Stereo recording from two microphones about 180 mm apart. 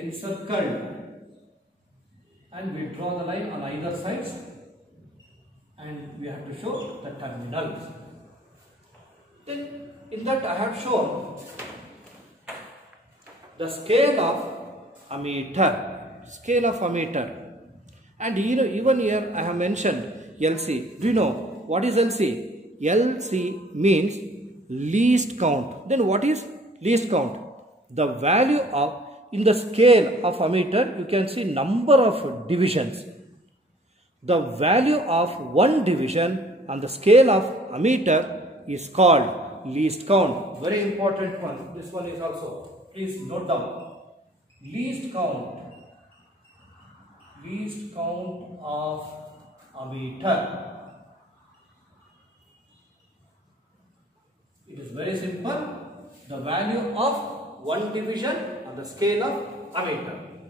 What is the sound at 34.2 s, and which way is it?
A man's voice, 35° right (ahead or behind).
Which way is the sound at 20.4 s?
40° right (ahead or behind).